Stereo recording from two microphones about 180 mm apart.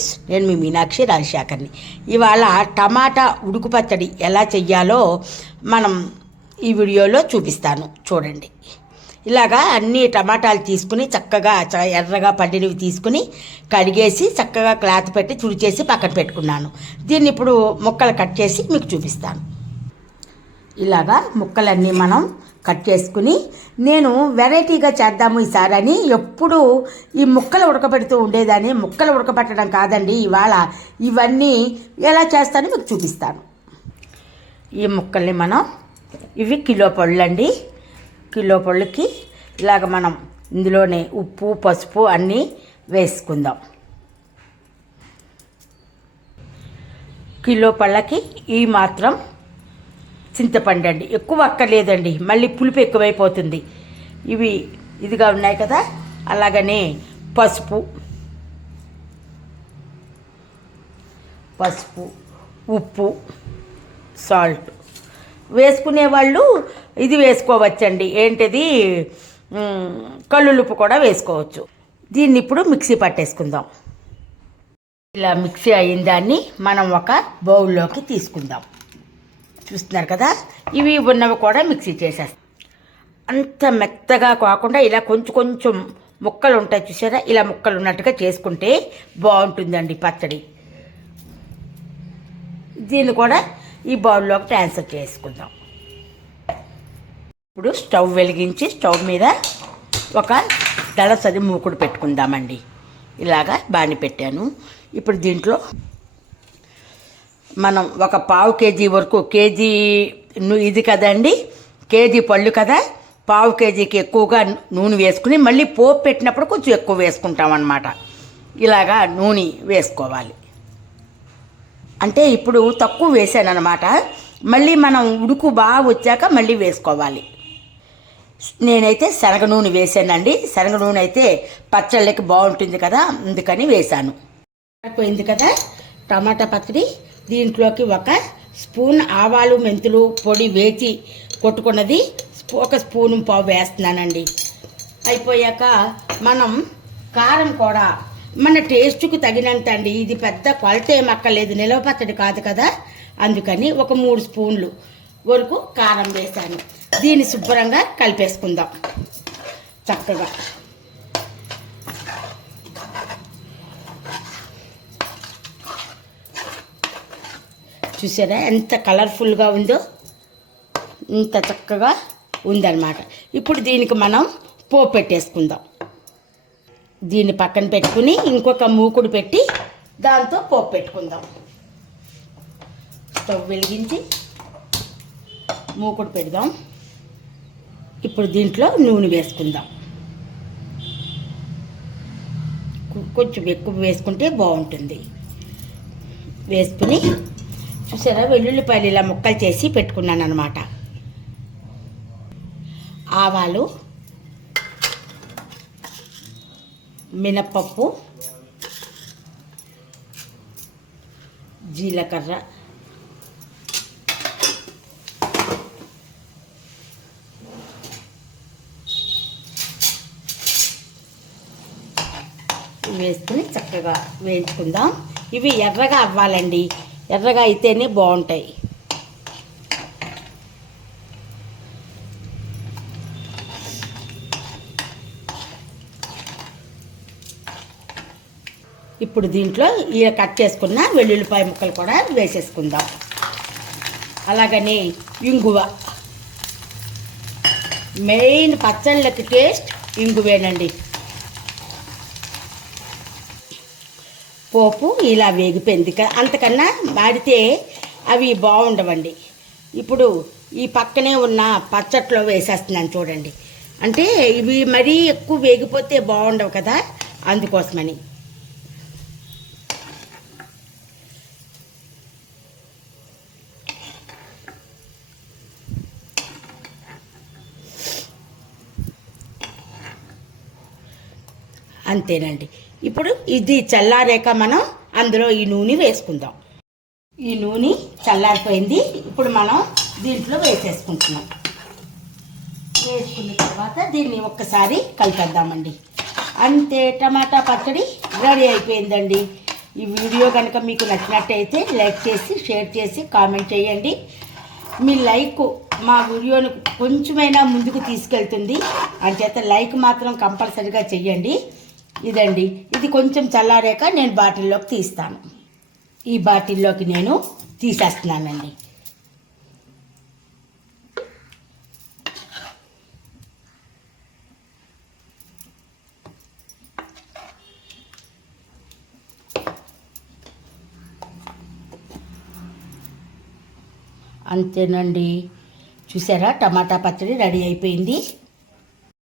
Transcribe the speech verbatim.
నేను మీ మీనాక్షి రాజశేఖర్ని. ఇవాళ టమాటా ఉడుకు పచ్చడి ఎలా చెయ్యాలో మనం ఈ వీడియోలో చూపిస్తాను, చూడండి. ఇలాగా అన్ని టమాటాలు తీసుకుని చక్కగా ఎర్రగా పండినవి తీసుకుని కడిగేసి చక్కగా క్లాత్ పెట్టి తుడిచేసి పక్కన పెట్టుకున్నాను. దీన్ని ఇప్పుడు ముక్కలు కట్ చేసి మీకు చూపిస్తాను. ఇలాగా ముక్కలన్నీ మనం కట్ చేసుకుని, నేను వెరైటీగా చేద్దాము ఈసారి అని ఎప్పుడు ఈ ముక్కలు ఉడకబెడుతూ ఉండేదాన్ని. ముక్కలు ఉడకబెట్టడం కాదండి, ఇవాళ ఇవన్నీ ఎలా చేస్తానో మీకు చూపిస్తాను. ఈ ముక్కల్ని మనం, ఇవి కిలో పళ్ళు అండి, కిలో పళ్ళుకి ఇలాగ మనం ఇందులోనే ఉప్పు పసుపు అన్నీ వేసుకుందాం. కిలో పళ్ళకి ఈ మాత్రం చింతపండు అండి, ఎక్కువ అక్కర్లేదండి, మళ్ళీ పులుపు ఎక్కువైపోతుంది. ఇవి ఇదిగా ఉన్నాయి కదా, అలాగనే పసుపు పసుపు ఉప్పు సాల్ట్ వేసుకునే వాళ్ళు ఇది వేసుకోవచ్చండి, ఏంటిది కల్లులుప్పు కూడా వేసుకోవచ్చు. దీన్ని ఇప్పుడు మిక్సీ పట్టేసుకుందాం. ఇలా మిక్సీ అయిన దాన్ని మనం ఒక బౌల్లోకి తీసుకుందాం. చూస్తున్నారు కదా, ఇవి ఉన్నవి కూడా మిక్సీ చేసేస్తాం. అంత మెత్తగా కాకుండా ఇలా కొంచెం కొంచెం ముక్కలు ఉంటాయి చూసారా, ఇలా ముక్కలు ఉన్నట్టుగా చేసుకుంటే బాగుంటుందండి పచ్చడి. దీన్ని కూడా ఈ బౌల్లోకి ట్రాన్స్ఫర్ చేసుకుందాం. ఇప్పుడు స్టవ్ వెలిగించి స్టవ్ మీద ఒక దళసరి మూకుడు పెట్టుకుందామండి. ఇలాగా బాణీ పెట్టాను. ఇప్పుడు దీంట్లో మనం ఒక పావు కేజీ వరకు, కేజీ ఇది కదండి, కేజీ పళ్ళు కదా, పావు కేజీకి ఎక్కువగా నూనె వేసుకుని మళ్ళీ పోపు పెట్టినప్పుడు కొంచెం ఎక్కువ వేసుకుంటాం అన్నమాట. ఇలాగా నూనె వేసుకోవాలి. అంటే ఇప్పుడు తక్కువ వేసాను అనమాట, మళ్ళీ మనం ఉడుకు బాగా వచ్చాక మళ్ళీ వేసుకోవాలి. నేనైతే శనగ నూనె వేసానండి. శనగ నూనె అయితే పచ్చళ్ళకి బాగుంటుంది కదా, అందుకని వేసాను. అయిపోయింది కదా టమాటా పచ్చడి. దీంట్లోకి ఒక స్పూన్ ఆవాలు మెంతులు పొడి వేచి కొట్టుకున్నది ఒక స్పూను పావు వేస్తున్నానండి. అయిపోయాక మనం కారం కూడా మన టేస్ట్కు తగినంత అండి, ఇది పెద్ద కొలత ఏమక్కర్లేదు, నిలవ పచ్చడి కాదు కదా, అందుకని ఒక మూడు స్పూన్లు వరకు కారం వేసాను. దీన్ని శుభ్రంగా కలిపేసుకుందాం చక్కగా. చూసారా ఎంత కలర్ఫుల్గా ఉందో, ఇంత చక్కగా ఉందన్నమాట. ఇప్పుడు దీనికి మనం పోపు పెట్టేసుకుందాం. దీన్ని పక్కన పెట్టుకుని ఇంకొక మూకుడు పెట్టి దాంతో పోపు పెట్టుకుందాం. స్టవ్ వెలిగించి మూకుడు పెడదాం. ఇప్పుడు దీంట్లో నూనె వేసుకుందాం. కొంచెం ఎక్కువ వేసుకుంటే బాగుంటుంది. వేసుకుని చూసారా, వెల్లుల్లిపాయలు ఇలా ముక్కలు చేసి పెట్టుకున్నాను అన్నమాట. ఆవాలు, మినప్పప్పు, జీలకర్ర, వేసుకుని చక్కగా వేయించుకుందాం. ఇవి ఎర్రగా అవ్వాలండి, ఎర్రగా అయితేనే బాగుంటాయి. ఇప్పుడు దీంట్లో ఈ కట్ చేసుకున్న వెల్లుల్లిపాయ ముక్కలు కూడా వేసేసుకుందాం. అలాగనే ఇంగువ, మెయిన్ పచ్చళ్ళకి టేస్ట్ ఇంగువేనండి. పోపు ఇలా వేగిపోయింది. అంతకన్నా వాడితే అవి బాగుండవండి. ఇప్పుడు ఈ పక్కనే ఉన్న పచ్చట్లో వేసేస్తున్నాను చూడండి. అంటే ఇవి మరీ ఎక్కువ వేగిపోతే బాగుండవు కదా, అందుకోసమని. అంతేనండి. ఇప్పుడు ఇది చల్లారాక మనం అందులో ఈ నూనె వేసుకుందాం. ఈ నూనె చల్లారిపోయింది. ఇప్పుడు మనం దీంట్లో వేసేసుకుంటున్నాం. వేసుకున్న తర్వాత దీన్ని ఒక్కసారి కలిపేద్దామండి. అంతే, టమాటా పచ్చడి రెడీ అయిపోయిందండి. ఈ వీడియో కనుక మీకు నచ్చినట్టయితే లైక్ చేసి, షేర్ చేసి, కామెంట్ చేయండి. మీ లైక్ మా వీడియోను కొంచెమైనా ముందుకు తీసుకెళ్తుంది. అంచేత లైక్ మాత్రం కంపల్సరీగా చెయ్యండి. ఇదండి, ఇది కొంచెం చల్లారాక నేను బాటిల్లోకి తీస్తాను. ఈ బాటిల్లోకి నేను తీసేస్తున్నానండి. అంతేనండి, చూసారా, టమాటా పచ్చడి రెడీ అయిపోయింది.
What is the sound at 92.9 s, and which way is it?
Speech, 10° right (ahead or behind).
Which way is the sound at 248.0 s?
50° right (ahead or behind).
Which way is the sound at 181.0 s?
35° right (ahead or behind).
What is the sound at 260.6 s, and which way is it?
Speech, 40° right (ahead or behind).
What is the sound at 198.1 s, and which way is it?
A woman's voice, 50° right (ahead or behind).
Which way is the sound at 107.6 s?
10° right (ahead or behind).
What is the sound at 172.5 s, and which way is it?
A woman's voice, 45° right (ahead or behind).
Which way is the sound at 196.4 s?
45° right (ahead or behind).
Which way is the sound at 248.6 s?
45° right (ahead or behind).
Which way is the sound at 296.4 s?
40° right (ahead or behind).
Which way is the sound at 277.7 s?
40° right (ahead or behind).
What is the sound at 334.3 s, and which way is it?
A woman's voice, 35° right (ahead or behind).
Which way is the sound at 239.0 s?
40° right (ahead or behind).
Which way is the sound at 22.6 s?
20° right (ahead or behind).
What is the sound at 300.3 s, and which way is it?
A woman's voice, 40° right (ahead or behind).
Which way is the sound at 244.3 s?
50° right (ahead or behind).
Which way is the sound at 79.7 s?
10° right (ahead or behind).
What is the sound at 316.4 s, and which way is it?
A woman's voice, 45° right (ahead or behind).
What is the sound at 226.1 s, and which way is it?
A man's voice, 40° right (ahead or behind).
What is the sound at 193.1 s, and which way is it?
A woman's voice, 50° right (ahead or behind).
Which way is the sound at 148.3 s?
60° right (ahead or behind).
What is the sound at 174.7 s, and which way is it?
A woman's voice, 50° right (ahead or behind).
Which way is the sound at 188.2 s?
45° right (ahead or behind).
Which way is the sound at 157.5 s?
55° right (ahead or behind).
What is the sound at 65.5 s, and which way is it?
A woman's voice, 5° left (ahead or behind).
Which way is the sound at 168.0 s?
50° right (ahead or behind).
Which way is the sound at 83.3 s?
Centre (ahead or behind).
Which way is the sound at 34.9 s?
Centre (ahead or behind).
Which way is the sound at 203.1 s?
40° right (ahead or behind).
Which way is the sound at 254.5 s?
50° right (ahead or behind).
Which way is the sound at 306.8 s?
40° right (ahead or behind).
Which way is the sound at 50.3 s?
Centre (ahead or behind).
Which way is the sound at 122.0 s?
20° right (ahead or behind).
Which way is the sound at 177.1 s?
40° right (ahead or behind).